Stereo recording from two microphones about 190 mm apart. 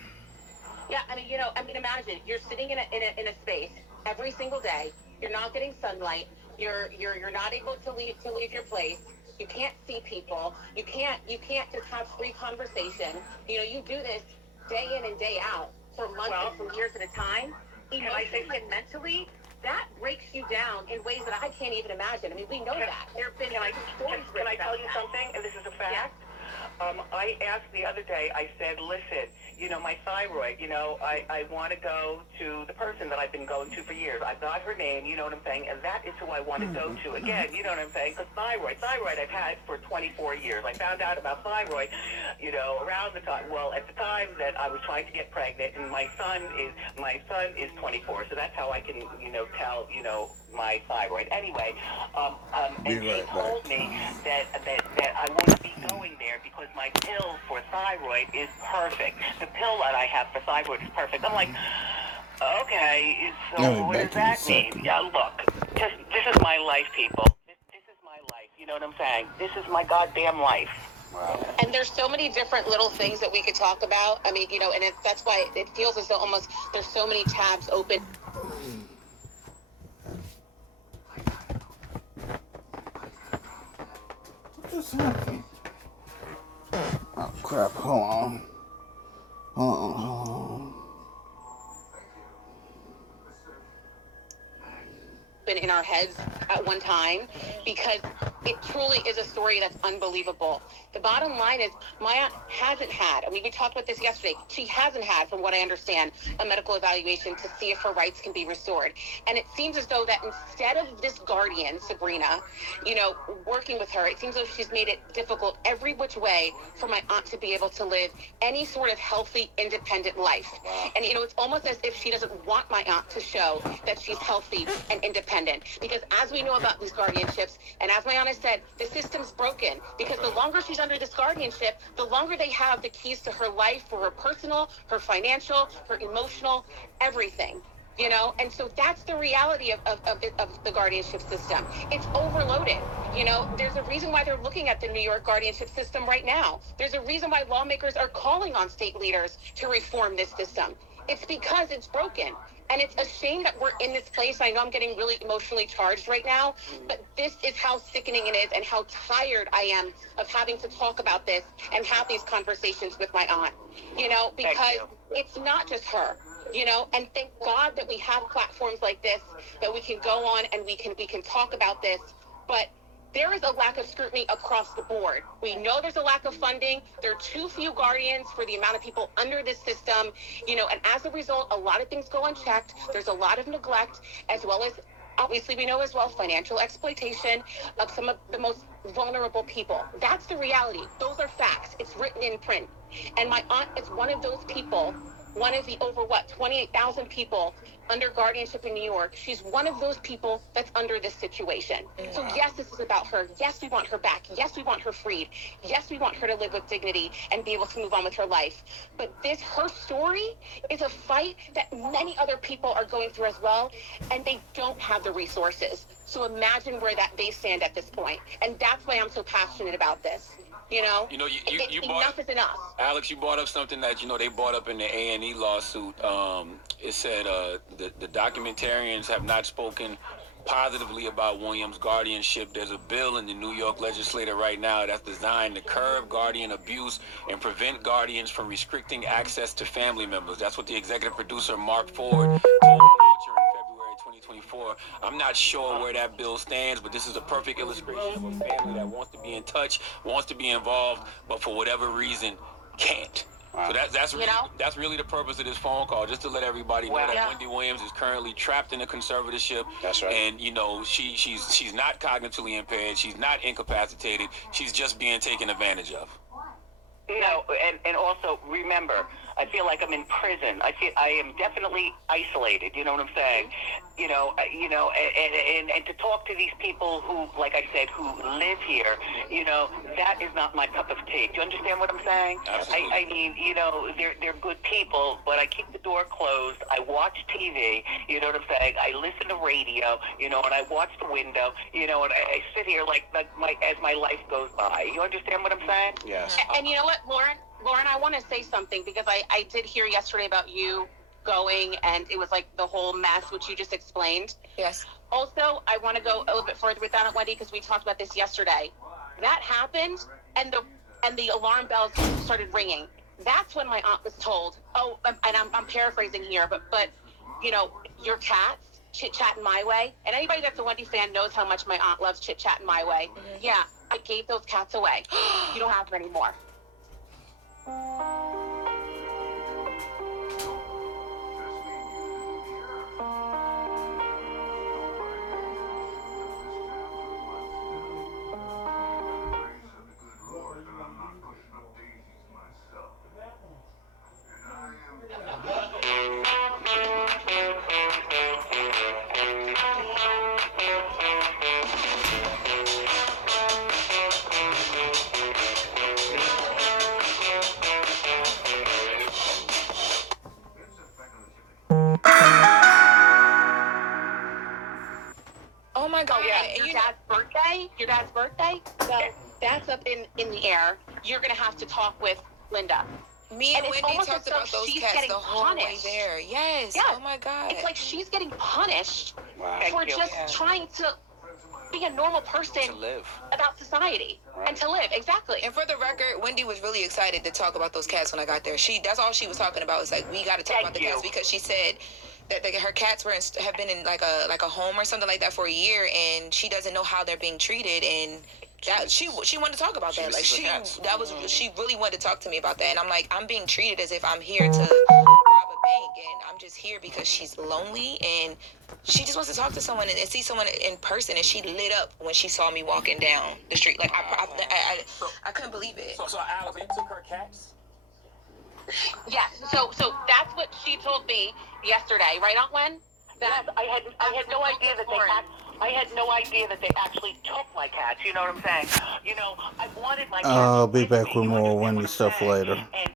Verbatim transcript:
Yeah, I mean, you know, I mean, imagine you're sitting in a, in a, in a space every single day. You're not getting sunlight. You're you're you're not able to leave to leave your place. You can't see people. You can't you can't just have free conversation. You know, you do this day in and day out for months well, and for years at a time. Emotionally and mentally, that breaks you down in ways that I can't even imagine. I mean, we know can, that. There have been like stories. Can, can I tell you that. something? And this is a fact. Yeah. Um, I asked the other day, I said, listen, you know, my thyroid, you know, I, I want to go to the person that I've been going to for years. I've got her name, you know what I'm saying, and that is who I want to go to. Again, you know what I'm saying, because thyroid, thyroid I've had for twenty-four years. I found out about thyroid, you know, around the time, well, at the time that I was trying to get pregnant, and my son is, my son is twenty-four, so that's how I can, you know, tell, you know, my thyroid. Anyway, um, um, and she told me that, that, that I wouldn't be going there because my pill for thyroid is perfect. The pill that I have for thyroid is perfect. I'm like, okay, so no, what does that mean? Yeah, look, just, this is my life, people. This, this is my life. You know what I'm saying? This is my goddamn life. Wow. And there's so many different little things that we could talk about. I mean, you know, and it, that's why it feels as though almost there's so many tabs open. What's happening? Oh crap, hold on. Hold on, hold on. Been in our heads at one time because it truly is a story that's unbelievable. The bottom line is Maya hasn't had, I mean, we talked about this yesterday, she hasn't had, from what I understand, a medical evaluation to see if her rights can be restored. And it seems as though that instead of this guardian, Sabrina, you know, working with her, it seems as though she's made it difficult every which way for my aunt to be able to live any sort of healthy, independent life. And, you know, it's almost as if she doesn't want my aunt to show that she's healthy and independent. Because as we know about these guardianships, and as my aunt has said, the system's broken. Because the longer she's under this guardianship, the longer they have the keys to her life, for her personal, her financial, her emotional, everything. You know, and so that's the reality of, of, of, of the guardianship system. It's overloaded. You know, there's a reason why they're looking at the New York guardianship system right now. There's a reason why lawmakers are calling on state leaders to reform this system. It's because it's broken. And it's a shame that we're in this place. I know I'm getting really emotionally charged right now, but this is how sickening it is and how tired I am of having to talk about this and have these conversations with my aunt, you know, because it's not just her. You know, and thank God that we have platforms like this that we can go on and we can we can talk about this. But there is a lack of scrutiny across the board. We know there's a lack of funding. There are too few guardians for the amount of people under this system. You know, and as a result, a lot of things go unchecked. There's a lot of neglect, as well as, obviously, we know as well, financial exploitation of some of the most vulnerable people. That's the reality. Those are facts. It's written in print. And my aunt is one of those people. One of the over, what, twenty-eight thousand people under guardianship in New York. She's one of those people that's under this situation. Yeah. So yes, this is about her. Yes, we want her back. Yes, we want her freed. Yes, we want her to live with dignity and be able to move on with her life. But this, her story, is a fight that many other people are going through as well, and they don't have the resources. So imagine where that they stand at this point. And that's why I'm so passionate about this. You know, you know, you, you, you brought, enough is enough. Alex, you brought up something that, you know, they brought up in the A and E lawsuit. Um, it said uh, the, the documentarians have not spoken positively about Williams' guardianship. There's a bill in the New York legislature right now that's designed to curb guardian abuse and prevent guardians from restricting access to family members. That's what the executive producer, Mark Ford, told Nature in February twenty twenty-four. I'm not sure where that bill stands, but this is a perfect illustration of a family that wants to be in touch, wants to be involved, but for whatever reason, can't. Wow. So that, that's really, you know? that's really the purpose of this phone call, just to let everybody know well, that yeah. Wendy Williams is currently trapped in a conservatorship. That's right. And, you know, she she's she's not cognitively impaired. She's not incapacitated. She's just being taken advantage of. No, and, and also, remember, I feel like I'm in prison. I feel I am definitely isolated. You know what I'm saying? You know, you know, and, and and to talk to these people who, like I said, who live here, you know, that is not my cup of tea. Do you understand what I'm saying? Absolutely. I, I mean, you know, they're they're good people, but I keep the door closed. I watch T V. You know what I'm saying? I listen to radio. You know, and I watch the window. You know, and I, I sit here like, like my as my life goes by. You understand what I'm saying? Yes. And, and you know what, Lauren? Lauren, I want to say something because I, I did hear yesterday about you going and it was like the whole mess, which you just explained. Yes. Also, I want to go a little bit further with that, Wendy, because we talked about this yesterday. That happened and the and the alarm bells started ringing. That's when my aunt was told, oh, and I'm, I'm paraphrasing here, but, but, you know, your cats chit-chatting my way. And anybody that's a Wendy fan knows how much my aunt loves chit-chatting my way. Mm-hmm. Yeah, I gave those cats away. You don't have them anymore. Oh my God! Yeah, and your dad's birthday. Your dad's birthday. So that's up in, in the air. You're gonna have to talk with Linda. Me and, and Wendy talked about those cats the whole punished. way there. Yes. Yeah. Oh my God! It's like she's getting punished wow. for just yeah. trying to be a normal person to live about society right. and to live exactly. And for the record, Wendy was really excited to talk about those cats when I got there. She that's all she was talking about. It's like we got to talk Thank about the you. cats because she said that the, her cats were in, have been in like a like a home or something like that for a year, and she doesn't know how they're being treated, and that she she wanted to talk about that. Like she that was she really wanted to talk to me about that, and I'm like, I'm being treated as if I'm here to rob a bank, and I'm just here because she's lonely, and she just wants to talk to someone and, and see someone in person, and she lit up when she saw me walking down the street. Like I I, I, I, I couldn't believe it. So so Alex, they took her cats. Yes, so so that's what she told me yesterday, right, Aunt Wen? That yes, I had I had no idea that they act, I had no idea that they actually took my cats. You know what I'm saying? You know, I wanted my cats. I'll be back with more Wendy stuff later. And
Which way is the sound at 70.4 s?
50° left (ahead or behind).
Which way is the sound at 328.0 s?
35° right (ahead or behind).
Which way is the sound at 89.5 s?
20° right (ahead or behind).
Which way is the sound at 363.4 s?
90° right.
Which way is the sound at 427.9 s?
5° right (ahead or behind).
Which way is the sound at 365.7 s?
35° right (ahead or behind).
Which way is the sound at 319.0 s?
35° right (ahead or behind).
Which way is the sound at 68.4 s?
Centre (ahead or behind).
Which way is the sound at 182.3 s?
35° right (ahead or behind).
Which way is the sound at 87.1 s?
5° right (ahead or behind).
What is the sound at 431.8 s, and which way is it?
Speech, centre (ahead or behind).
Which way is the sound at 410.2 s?
35° right (ahead or behind).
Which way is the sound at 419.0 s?
30° right (ahead or behind).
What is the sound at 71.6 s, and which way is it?
Speech, 35° right (ahead or behind).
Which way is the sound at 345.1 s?
35° right (ahead or behind).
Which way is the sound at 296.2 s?
35° right (ahead or behind).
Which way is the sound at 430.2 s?
Centre (ahead or behind).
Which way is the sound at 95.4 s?
35° right (ahead or behind).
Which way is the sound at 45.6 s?
10° left (ahead or behind).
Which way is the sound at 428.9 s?
35° right (ahead or behind).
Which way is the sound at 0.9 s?
10° left (ahead or behind).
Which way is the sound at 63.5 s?
5° right (ahead or behind).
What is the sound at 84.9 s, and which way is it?
Speech, 35° left (ahead or behind).